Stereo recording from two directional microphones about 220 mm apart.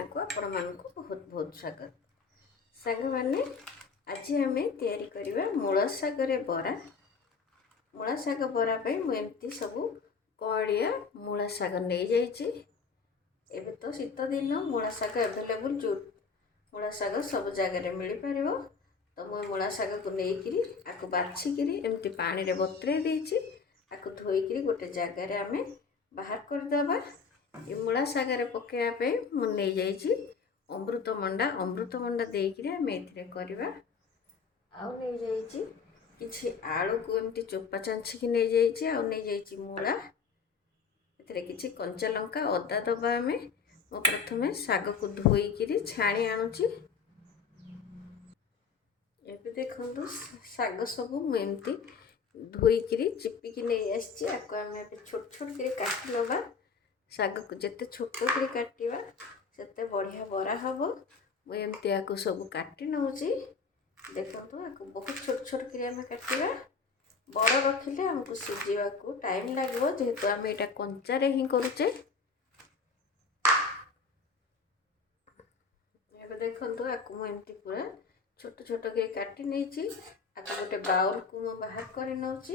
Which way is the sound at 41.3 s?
45° left (ahead or behind).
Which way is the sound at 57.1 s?
45° left (ahead or behind).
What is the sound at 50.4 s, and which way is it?
Speech, 40° left (ahead or behind).